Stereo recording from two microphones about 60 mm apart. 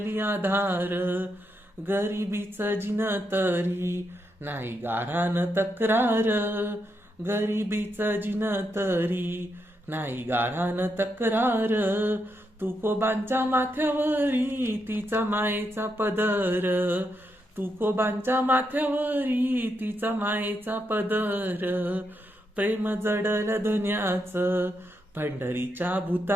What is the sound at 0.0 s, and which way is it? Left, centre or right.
Mantra, right.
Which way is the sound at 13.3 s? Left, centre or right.
Right.